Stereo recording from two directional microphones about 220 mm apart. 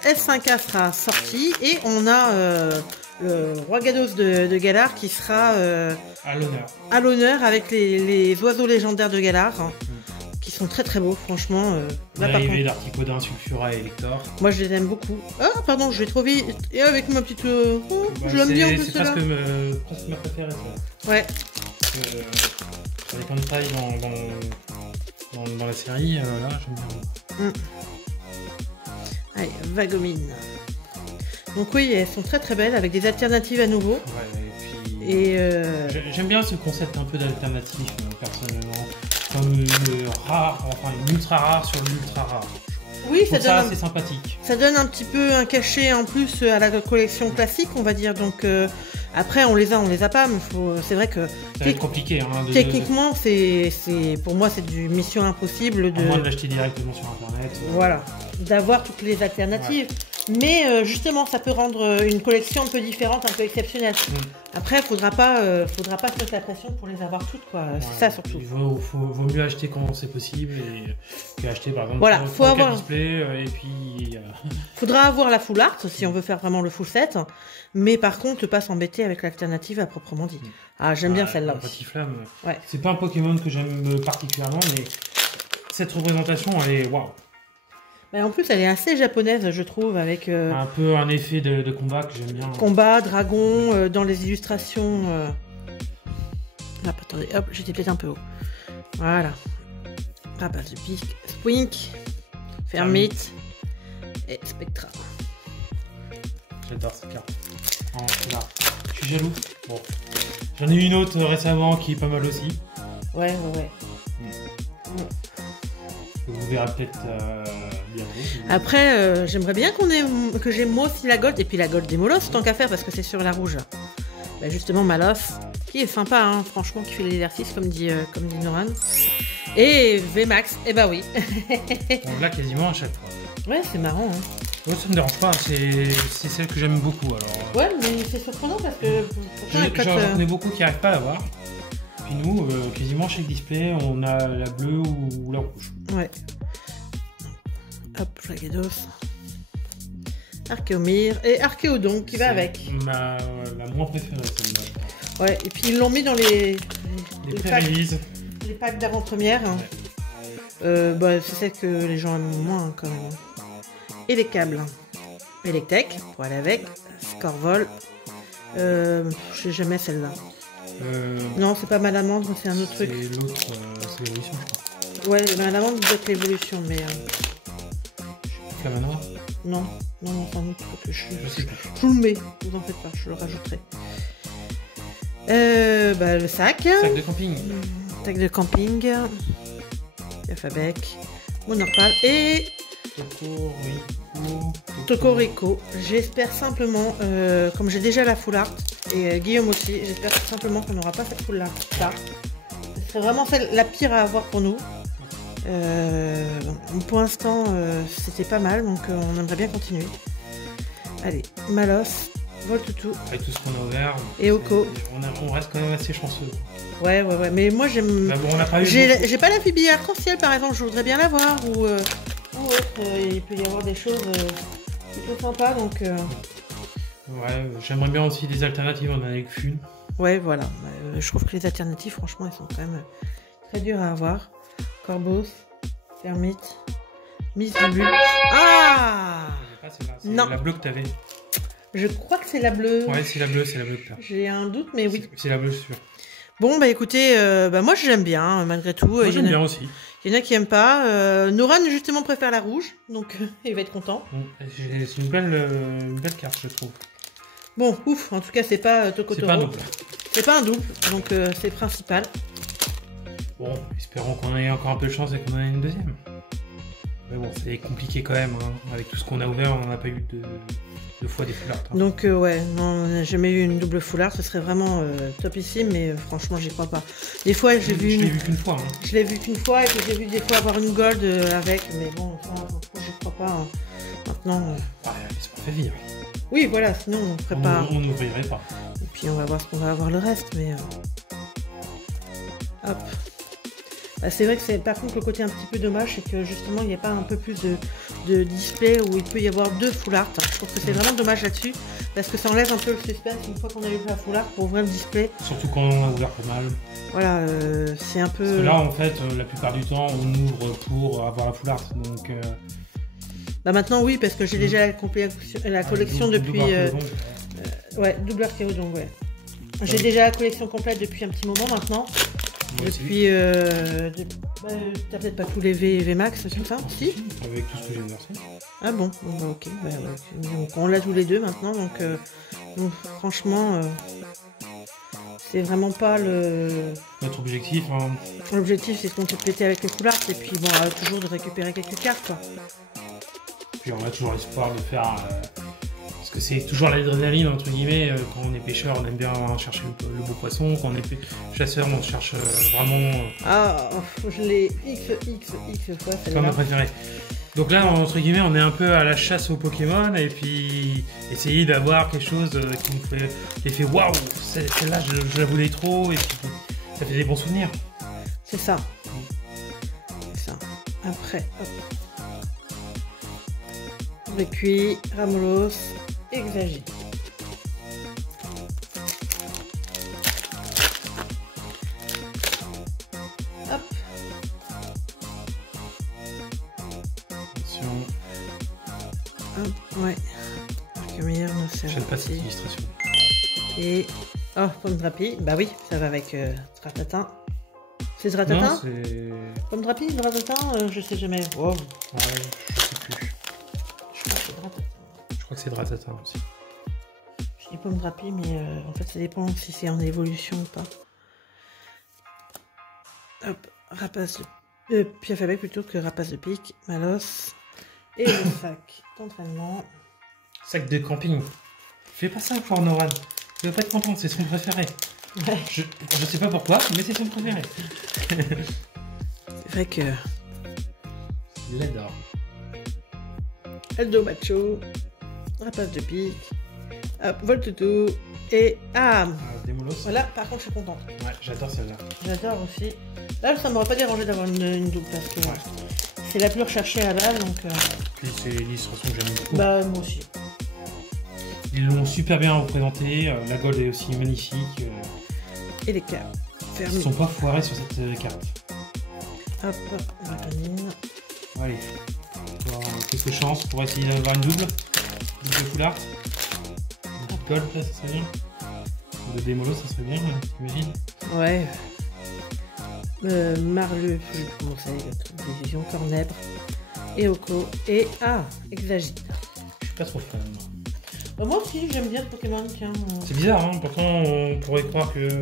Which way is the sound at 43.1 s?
40° left (ahead or behind).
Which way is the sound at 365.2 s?
45° right (ahead or behind).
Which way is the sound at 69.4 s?
45° right (ahead or behind).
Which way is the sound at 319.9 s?
40° left (ahead or behind).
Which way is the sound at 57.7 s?
45° left (ahead or behind).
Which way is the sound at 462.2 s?
Centre (ahead or behind).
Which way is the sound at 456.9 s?
35° right (ahead or behind).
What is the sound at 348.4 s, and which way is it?
Speech, 45° right (ahead or behind).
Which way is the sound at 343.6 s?
40° right (ahead or behind).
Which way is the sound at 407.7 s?
40° left (ahead or behind).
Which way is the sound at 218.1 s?
45° right (ahead or behind).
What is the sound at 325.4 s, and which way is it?
Speech, 45° left (ahead or behind).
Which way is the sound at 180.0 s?
Centre (ahead or behind).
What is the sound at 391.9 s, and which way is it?
Music, 45° right (ahead or behind).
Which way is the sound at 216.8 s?
40° left (ahead or behind).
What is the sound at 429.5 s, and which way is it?
Speech, 50° left (ahead or behind).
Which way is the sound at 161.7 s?
45° left (ahead or behind).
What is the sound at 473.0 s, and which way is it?
Music, 45° left (ahead or behind).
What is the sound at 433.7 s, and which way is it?
Speech, 45° left (ahead or behind).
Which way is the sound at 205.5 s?
45° left (ahead or behind).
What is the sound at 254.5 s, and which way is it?
Speech, 45° right (ahead or behind).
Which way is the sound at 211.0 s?
45° left (ahead or behind).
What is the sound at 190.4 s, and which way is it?
Speech, 45° left (ahead or behind).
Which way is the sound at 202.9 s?
40° left (ahead or behind).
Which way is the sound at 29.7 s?
45° left (ahead or behind).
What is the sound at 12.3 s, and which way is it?
Speech, 40° right (ahead or behind).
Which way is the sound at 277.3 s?
45° left (ahead or behind).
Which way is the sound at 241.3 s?
45° left (ahead or behind).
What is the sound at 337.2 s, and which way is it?
Speech, 40° right (ahead or behind).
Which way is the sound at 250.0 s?
50° left (ahead or behind).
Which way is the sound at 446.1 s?
35° left (ahead or behind).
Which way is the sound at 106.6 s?
45° right (ahead or behind).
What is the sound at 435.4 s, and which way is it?
Speech, 45° left (ahead or behind).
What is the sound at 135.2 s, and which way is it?
Speech, 45° right (ahead or behind).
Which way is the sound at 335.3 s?
45° left (ahead or behind).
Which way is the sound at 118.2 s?
50° left (ahead or behind).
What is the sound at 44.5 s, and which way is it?
Speech, 45° left (ahead or behind).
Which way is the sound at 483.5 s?
45° right (ahead or behind).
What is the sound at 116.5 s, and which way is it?
Speech, 35° right (ahead or behind).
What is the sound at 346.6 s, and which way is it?
Speech, 45° right (ahead or behind).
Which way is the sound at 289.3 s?
45° left (ahead or behind).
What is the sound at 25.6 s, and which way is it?
Speech, 45° right (ahead or behind).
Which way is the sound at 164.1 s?
50° left (ahead or behind).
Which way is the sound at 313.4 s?
45° left (ahead or behind).